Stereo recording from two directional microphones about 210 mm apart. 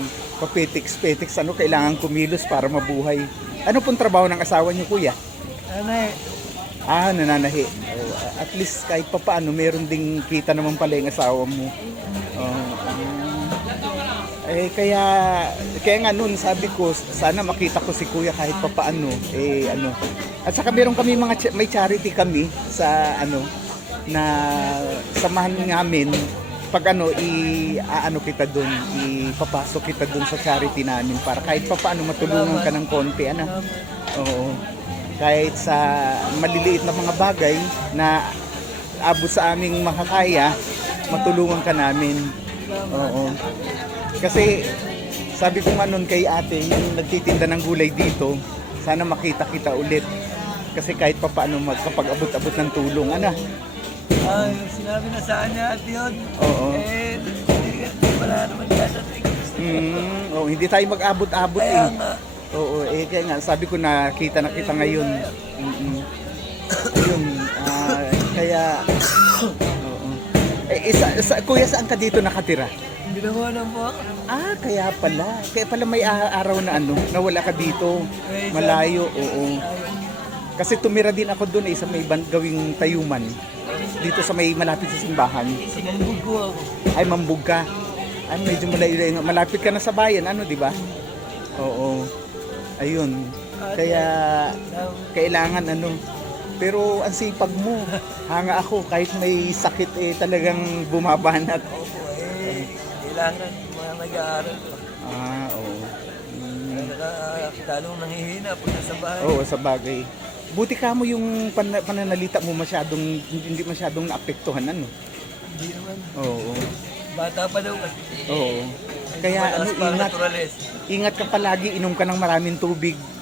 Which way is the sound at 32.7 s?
5° right (ahead or behind).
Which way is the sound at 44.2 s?
10° right (ahead or behind).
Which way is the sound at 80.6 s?
10° right (ahead or behind).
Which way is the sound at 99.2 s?
15° right (ahead or behind).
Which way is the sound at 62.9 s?
15° right (ahead or behind).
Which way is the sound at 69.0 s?
15° left (ahead or behind).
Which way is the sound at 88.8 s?
15° right (ahead or behind).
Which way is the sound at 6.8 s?
10° right (ahead or behind).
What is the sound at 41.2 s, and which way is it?
Speech, 10° right (ahead or behind).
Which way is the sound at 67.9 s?
15° right (ahead or behind).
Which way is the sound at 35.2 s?
10° right (ahead or behind).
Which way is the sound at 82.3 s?
10° right (ahead or behind).